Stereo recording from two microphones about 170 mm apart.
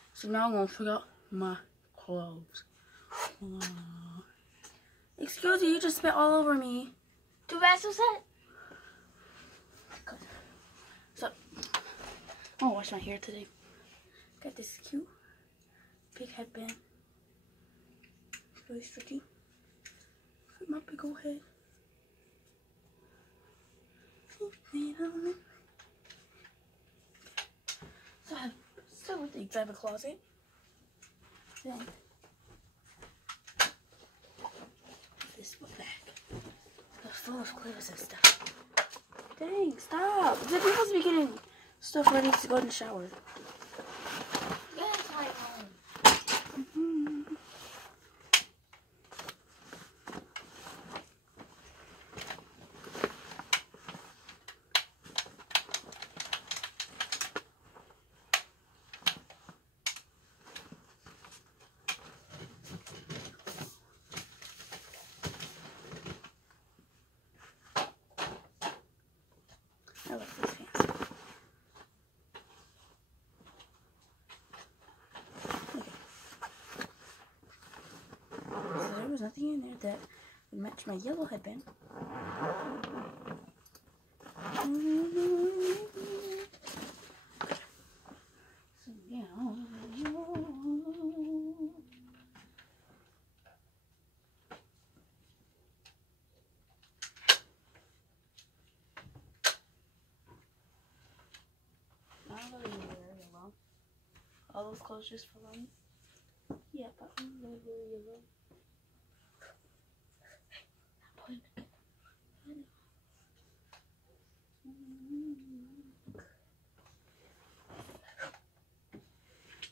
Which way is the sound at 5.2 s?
10° left (ahead or behind).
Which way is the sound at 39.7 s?
Centre (ahead or behind).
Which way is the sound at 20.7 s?
10° left (ahead or behind).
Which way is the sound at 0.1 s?
10° left (ahead or behind).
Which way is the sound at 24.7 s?
10° left (ahead or behind).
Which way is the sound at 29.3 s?
Centre (ahead or behind).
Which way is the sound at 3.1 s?
Centre (ahead or behind).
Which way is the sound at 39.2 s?
Centre (ahead or behind).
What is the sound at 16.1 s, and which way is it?
Speech, 10° left (ahead or behind).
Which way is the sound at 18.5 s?
10° left (ahead or behind).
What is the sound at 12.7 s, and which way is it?
Speech, 45° right (ahead or behind).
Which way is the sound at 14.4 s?
10° left (ahead or behind).